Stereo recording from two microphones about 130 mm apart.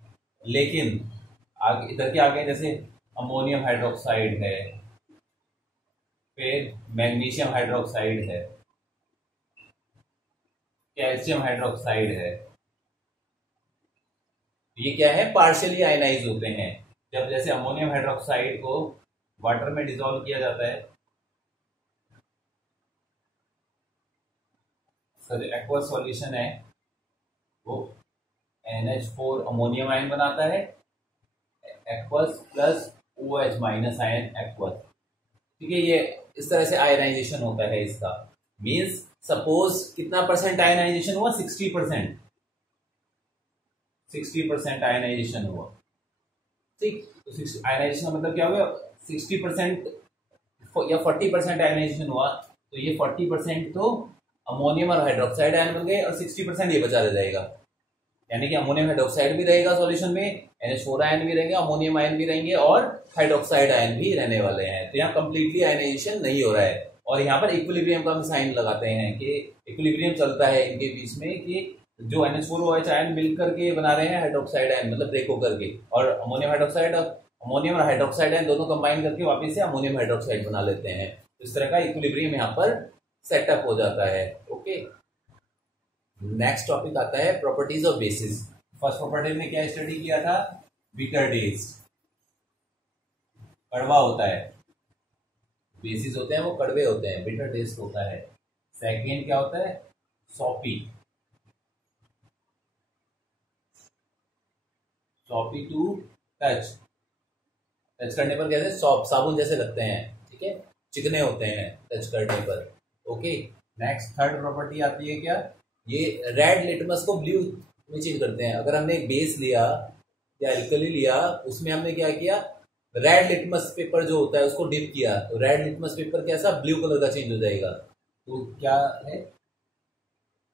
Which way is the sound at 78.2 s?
15° right (ahead or behind).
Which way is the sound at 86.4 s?
20° right (ahead or behind).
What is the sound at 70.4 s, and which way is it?
Speech, 20° right (ahead or behind).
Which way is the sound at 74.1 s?
15° right (ahead or behind).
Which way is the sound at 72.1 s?
10° right (ahead or behind).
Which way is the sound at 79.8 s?
20° right (ahead or behind).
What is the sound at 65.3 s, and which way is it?
Speech, 25° right (ahead or behind).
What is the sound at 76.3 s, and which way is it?
A man's voice, 10° right (ahead or behind).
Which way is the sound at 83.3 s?
20° right (ahead or behind).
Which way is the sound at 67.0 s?
15° right (ahead or behind).